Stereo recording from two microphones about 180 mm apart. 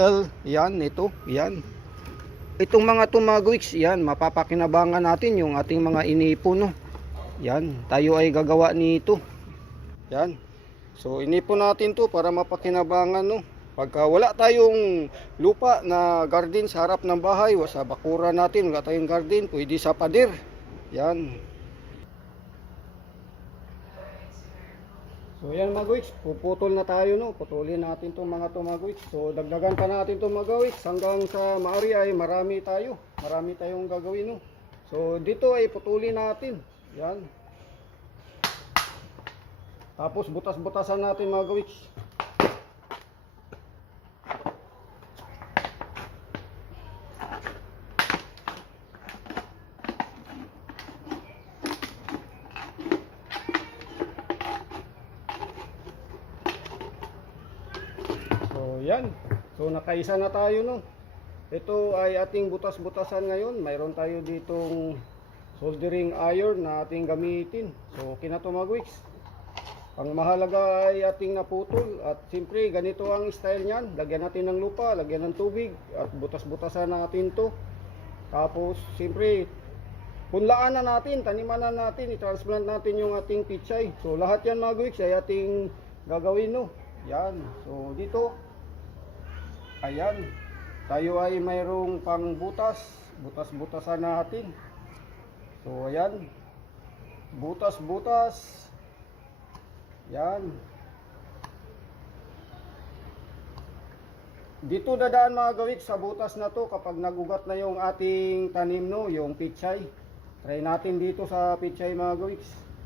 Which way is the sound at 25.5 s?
40° left (ahead or behind).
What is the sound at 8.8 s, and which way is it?
Speech, 15° left (ahead or behind).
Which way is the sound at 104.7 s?
10° left (ahead or behind).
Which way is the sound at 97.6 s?
10° left (ahead or behind).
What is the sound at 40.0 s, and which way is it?
Speech, 40° left (ahead or behind).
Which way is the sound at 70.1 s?
40° left (ahead or behind).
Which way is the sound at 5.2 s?
10° left (ahead or behind).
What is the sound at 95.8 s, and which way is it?
Speech, 10° left (ahead or behind).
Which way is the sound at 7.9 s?
15° left (ahead or behind).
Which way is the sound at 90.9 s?
10° left (ahead or behind).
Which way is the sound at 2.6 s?
15° left (ahead or behind).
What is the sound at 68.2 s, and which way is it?
A man's voice, 40° left (ahead or behind).